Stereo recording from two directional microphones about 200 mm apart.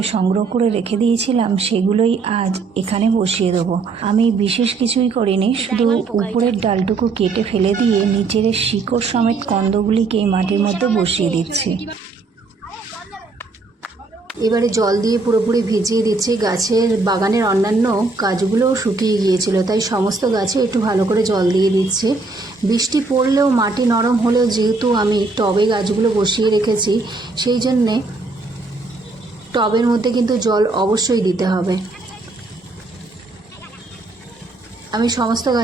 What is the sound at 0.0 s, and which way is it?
A woman's voice, 30° right (ahead or behind).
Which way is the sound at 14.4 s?
15° right (ahead or behind).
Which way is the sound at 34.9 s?
20° right (ahead or behind).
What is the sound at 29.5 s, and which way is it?
A woman's voice, 20° right (ahead or behind).